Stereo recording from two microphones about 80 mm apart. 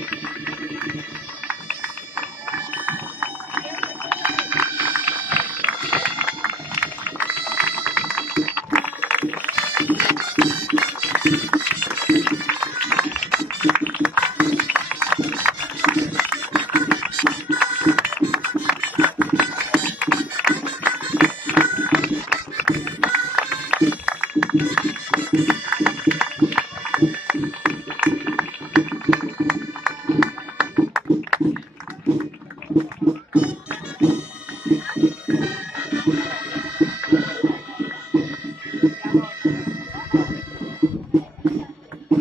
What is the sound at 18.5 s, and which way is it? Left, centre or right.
Music, right.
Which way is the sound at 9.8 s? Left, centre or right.
Centre.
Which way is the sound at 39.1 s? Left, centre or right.
Right.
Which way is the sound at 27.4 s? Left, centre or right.
Centre.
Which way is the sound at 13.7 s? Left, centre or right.
Centre.